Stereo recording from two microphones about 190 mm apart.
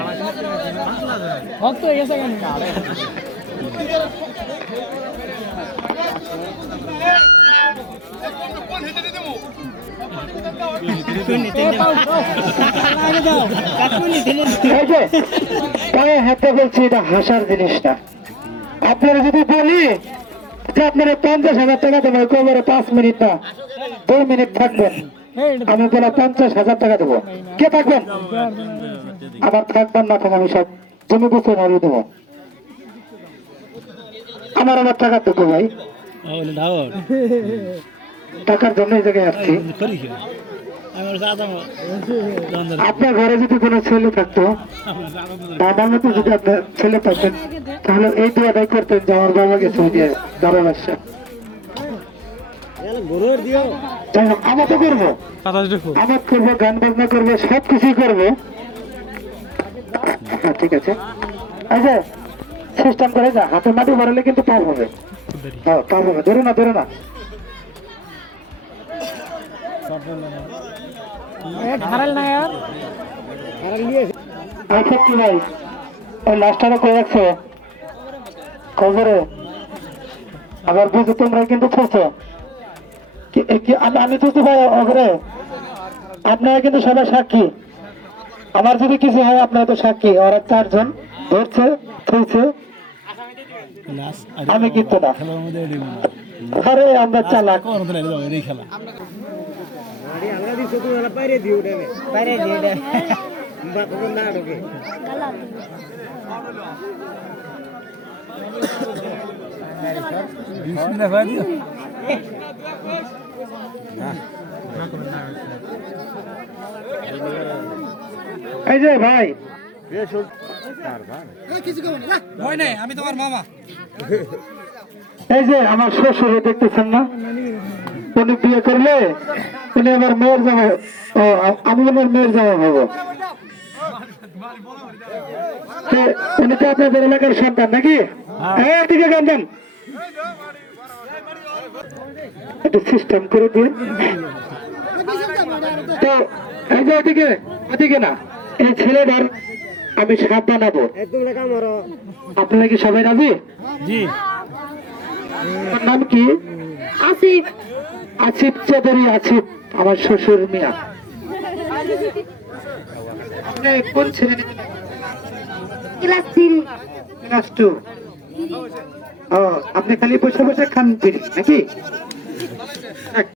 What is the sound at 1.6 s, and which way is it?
Speech, 30° left (ahead or behind).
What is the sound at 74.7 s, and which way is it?
Speech, 45° right (ahead or behind).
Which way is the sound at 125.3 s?
35° right (ahead or behind).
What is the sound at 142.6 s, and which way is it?
Speech, 40° right (ahead or behind).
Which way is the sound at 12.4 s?
40° right (ahead or behind).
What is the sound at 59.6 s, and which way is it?
Speech, 50° right (ahead or behind).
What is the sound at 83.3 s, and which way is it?
Speech, 40° right (ahead or behind).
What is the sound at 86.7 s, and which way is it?
A man's voice, 40° right (ahead or behind).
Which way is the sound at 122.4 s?
40° right (ahead or behind).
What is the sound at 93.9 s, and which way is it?
A man's voice, 40° right (ahead or behind).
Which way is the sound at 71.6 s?
15° left (ahead or behind).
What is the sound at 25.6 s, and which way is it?
Speech, 50° right (ahead or behind).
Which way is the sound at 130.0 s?
25° right (ahead or behind).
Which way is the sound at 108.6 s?
70° right (ahead or behind).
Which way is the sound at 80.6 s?
45° right (ahead or behind).